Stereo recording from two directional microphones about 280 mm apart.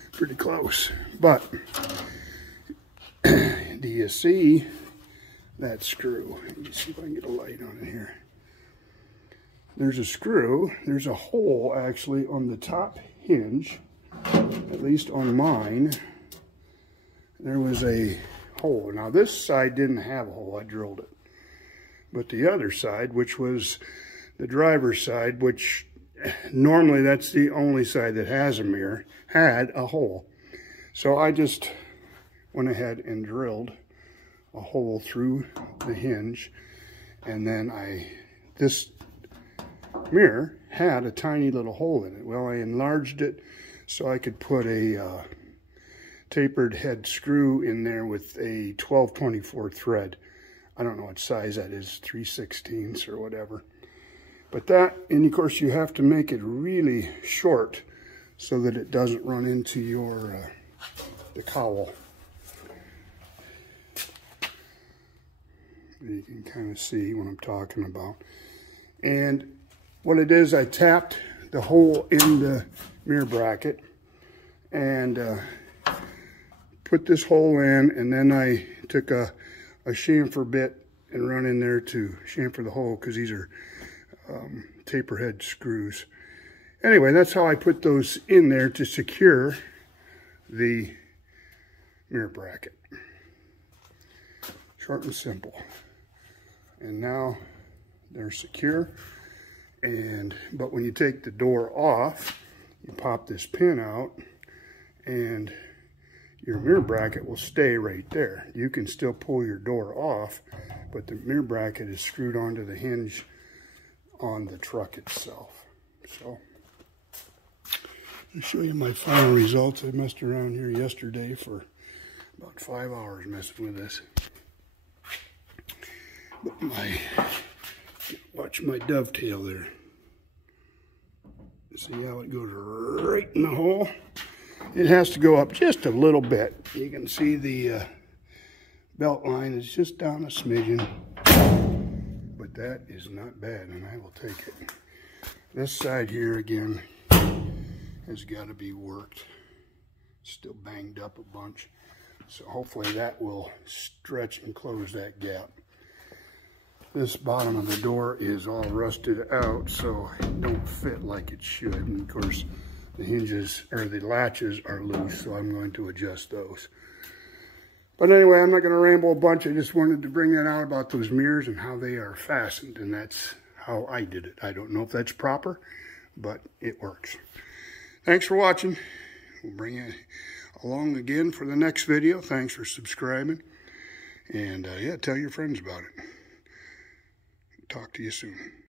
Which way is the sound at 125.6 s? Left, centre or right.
Centre.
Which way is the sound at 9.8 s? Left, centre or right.
Centre.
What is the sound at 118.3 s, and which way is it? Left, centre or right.
Speech, right.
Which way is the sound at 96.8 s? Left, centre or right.
Centre.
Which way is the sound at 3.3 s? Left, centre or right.
Centre.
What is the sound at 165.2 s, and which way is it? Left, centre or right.
A man's voice, centre.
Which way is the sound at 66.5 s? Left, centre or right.
Right.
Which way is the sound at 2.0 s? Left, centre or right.
Centre.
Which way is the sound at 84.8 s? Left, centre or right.
Centre.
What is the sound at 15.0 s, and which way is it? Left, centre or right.
Speech, centre.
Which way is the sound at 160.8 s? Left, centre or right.
Centre.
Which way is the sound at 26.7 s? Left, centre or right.
Centre.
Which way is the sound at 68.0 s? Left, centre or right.
Centre.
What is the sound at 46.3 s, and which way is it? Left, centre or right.
Speech, centre.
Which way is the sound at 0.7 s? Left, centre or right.
Right.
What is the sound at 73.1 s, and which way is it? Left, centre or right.
Speech, centre.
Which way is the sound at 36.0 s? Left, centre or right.
Centre.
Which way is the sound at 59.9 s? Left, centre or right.
Right.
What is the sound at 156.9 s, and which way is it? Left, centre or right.
Speech, centre.